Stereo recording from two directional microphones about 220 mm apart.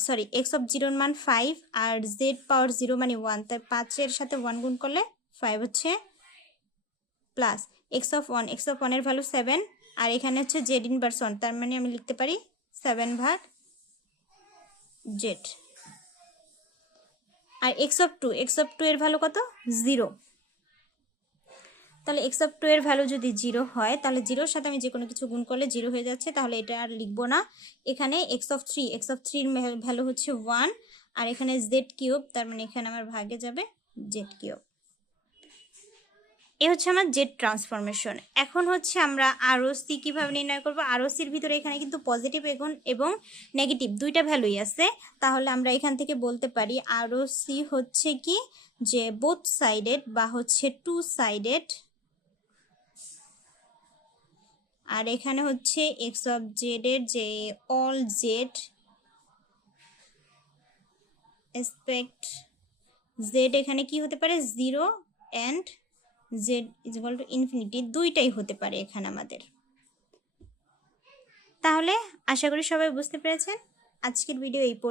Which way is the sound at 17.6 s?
20° left (ahead or behind).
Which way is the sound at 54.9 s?
20° left (ahead or behind).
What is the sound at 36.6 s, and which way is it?
Speech, centre (ahead or behind).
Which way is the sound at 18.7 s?
20° left (ahead or behind).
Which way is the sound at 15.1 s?
20° left (ahead or behind).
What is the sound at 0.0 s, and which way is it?
A woman's voice, 20° left (ahead or behind).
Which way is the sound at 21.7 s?
15° left (ahead or behind).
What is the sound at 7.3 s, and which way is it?
A woman's voice, 20° left (ahead or behind).